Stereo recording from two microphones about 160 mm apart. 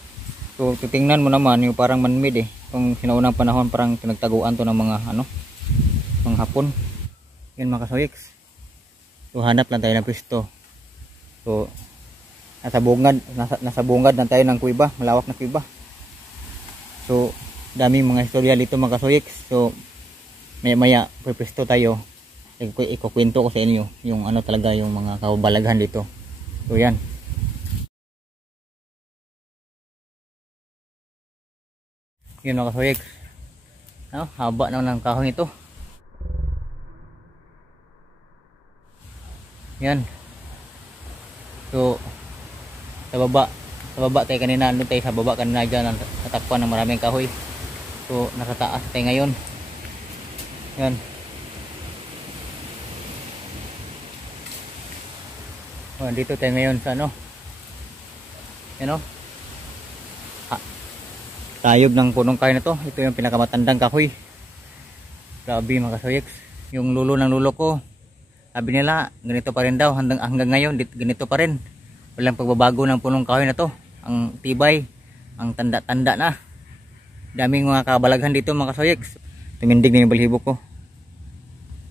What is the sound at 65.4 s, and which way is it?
Speech, 10° right (ahead or behind).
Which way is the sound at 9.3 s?
30° right (ahead or behind).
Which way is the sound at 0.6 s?
10° right (ahead or behind).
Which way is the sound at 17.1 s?
15° right (ahead or behind).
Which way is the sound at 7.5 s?
20° right (ahead or behind).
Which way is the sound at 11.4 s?
15° right (ahead or behind).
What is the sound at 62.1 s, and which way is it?
Speech, 10° right (ahead or behind).